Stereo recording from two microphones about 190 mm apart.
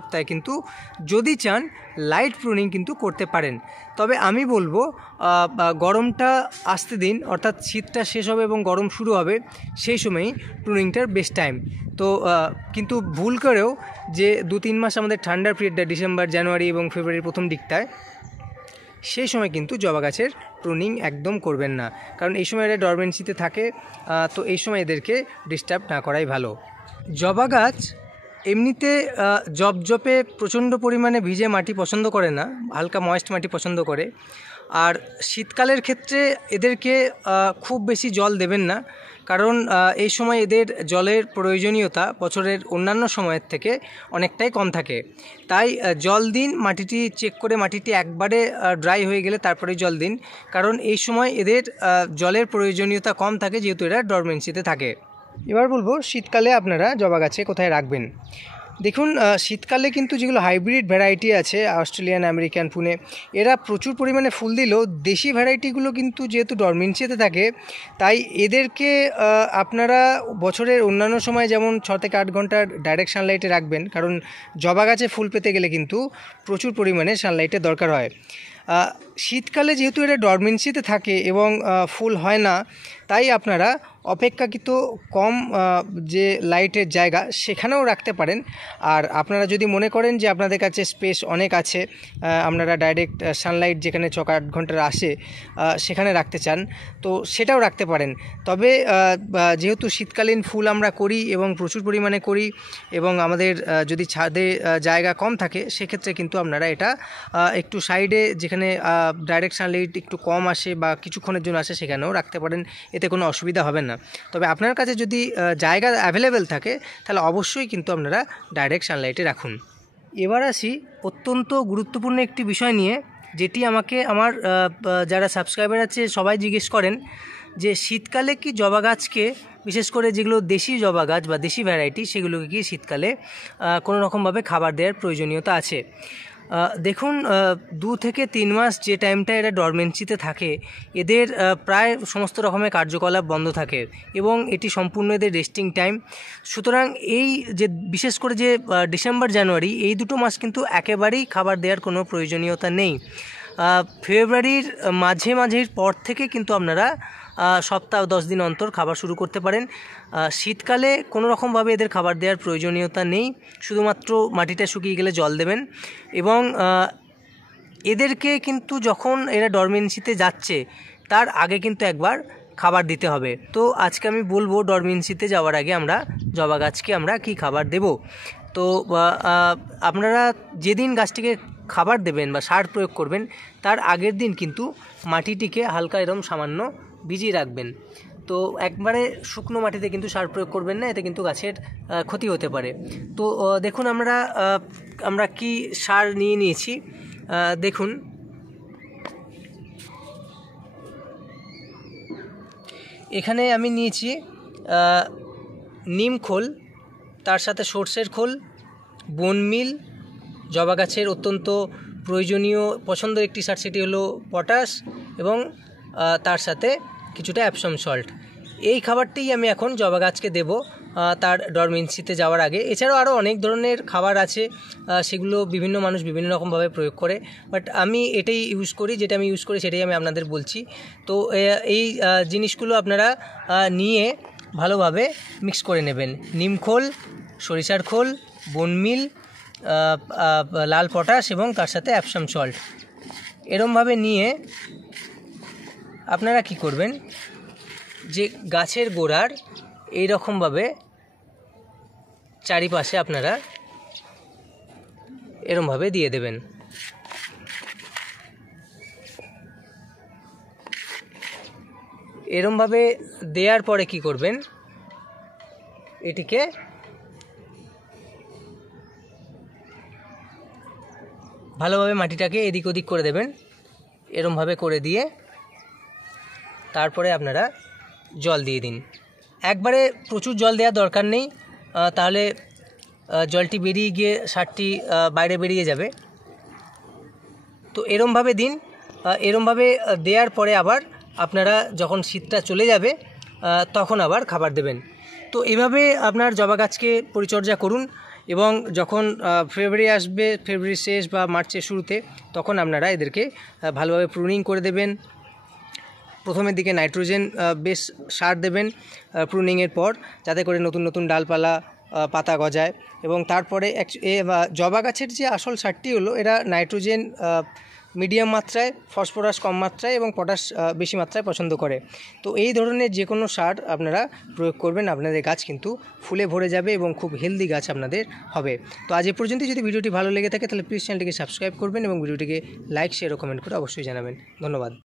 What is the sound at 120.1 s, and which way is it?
Speech, centre (ahead or behind).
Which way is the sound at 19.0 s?
Centre (ahead or behind).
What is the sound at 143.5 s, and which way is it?
Speech, 5° right (ahead or behind).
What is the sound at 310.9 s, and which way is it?
Speech, centre (ahead or behind).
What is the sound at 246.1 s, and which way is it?
Speech, centre (ahead or behind).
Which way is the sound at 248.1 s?
Centre (ahead or behind).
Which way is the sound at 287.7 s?
Centre (ahead or behind).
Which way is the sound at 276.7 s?
10° left (ahead or behind).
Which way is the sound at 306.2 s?
Centre (ahead or behind).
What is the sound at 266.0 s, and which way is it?
Speech, 15° left (ahead or behind).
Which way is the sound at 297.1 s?
Centre (ahead or behind).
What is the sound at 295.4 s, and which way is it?
A man's voice, 15° right (ahead or behind).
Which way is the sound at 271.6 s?
Centre (ahead or behind).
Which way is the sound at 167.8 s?
Centre (ahead or behind).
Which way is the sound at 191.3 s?
Centre (ahead or behind).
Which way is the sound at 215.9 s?
Centre (ahead or behind).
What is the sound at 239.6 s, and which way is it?
Speech, centre (ahead or behind).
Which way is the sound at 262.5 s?
20° left (ahead or behind).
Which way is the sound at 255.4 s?
Centre (ahead or behind).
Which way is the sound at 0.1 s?
Centre (ahead or behind).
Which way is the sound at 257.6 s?
5° left (ahead or behind).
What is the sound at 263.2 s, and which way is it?
A man's voice, 5° left (ahead or behind).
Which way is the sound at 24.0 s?
5° right (ahead or behind).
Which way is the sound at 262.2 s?
5° left (ahead or behind).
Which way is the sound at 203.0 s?
Centre (ahead or behind).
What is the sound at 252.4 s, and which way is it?
Speech, centre (ahead or behind).